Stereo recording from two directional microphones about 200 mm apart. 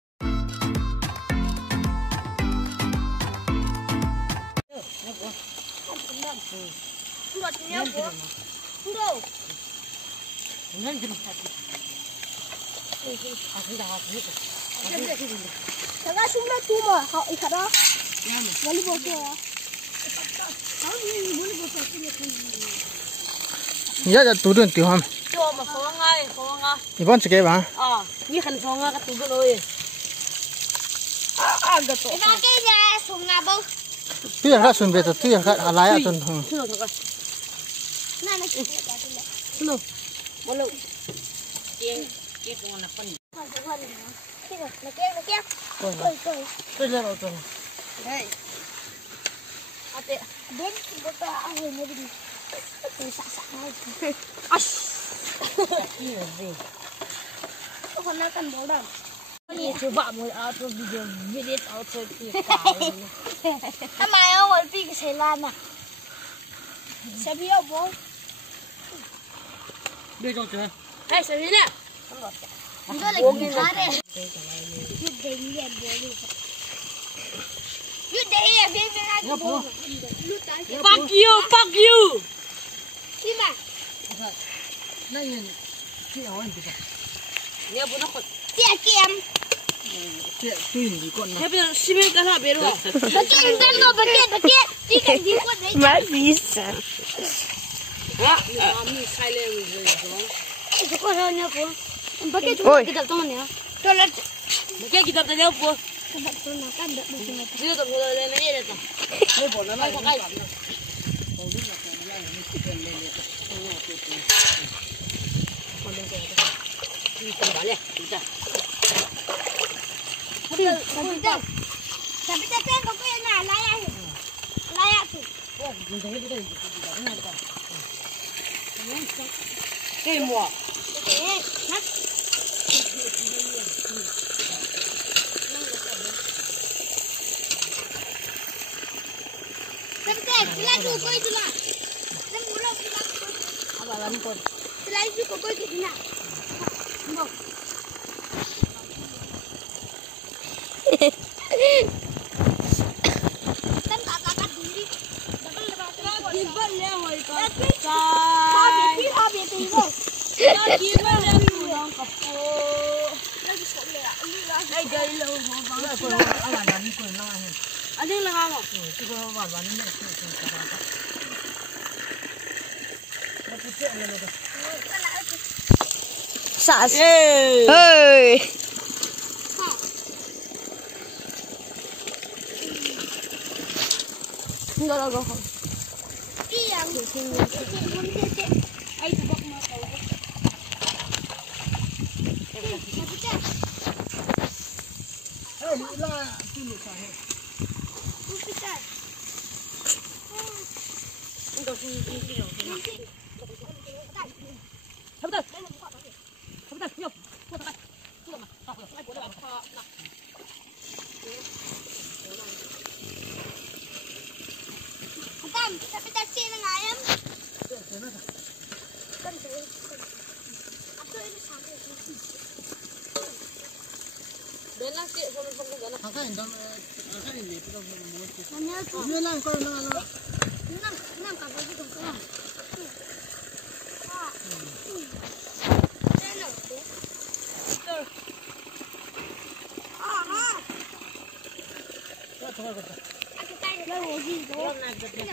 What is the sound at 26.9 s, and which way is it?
Speech, 10° left (ahead or behind).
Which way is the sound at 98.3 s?
25° right (ahead or behind).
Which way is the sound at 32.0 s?
35° left (ahead or behind).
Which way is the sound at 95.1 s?
5° right (ahead or behind).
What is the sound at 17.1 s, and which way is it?
Speech, 15° left (ahead or behind).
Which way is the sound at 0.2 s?
Centre (ahead or behind).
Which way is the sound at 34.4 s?
Centre (ahead or behind).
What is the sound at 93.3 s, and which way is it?
Speech, 20° left (ahead or behind).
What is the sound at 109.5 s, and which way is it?
Speech, 40° left (ahead or behind).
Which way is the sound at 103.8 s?
35° right (ahead or behind).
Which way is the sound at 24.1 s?
5° left (ahead or behind).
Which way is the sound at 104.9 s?
15° left (ahead or behind).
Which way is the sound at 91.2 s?
25° left (ahead or behind).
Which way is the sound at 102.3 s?
5° right (ahead or behind).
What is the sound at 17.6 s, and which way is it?
Coin, 50° left (ahead or behind).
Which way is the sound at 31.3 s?
10° left (ahead or behind).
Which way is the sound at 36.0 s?
10° right (ahead or behind).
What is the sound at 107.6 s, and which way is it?
Speech, 20° left (ahead or behind).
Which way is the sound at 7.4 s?
5° left (ahead or behind).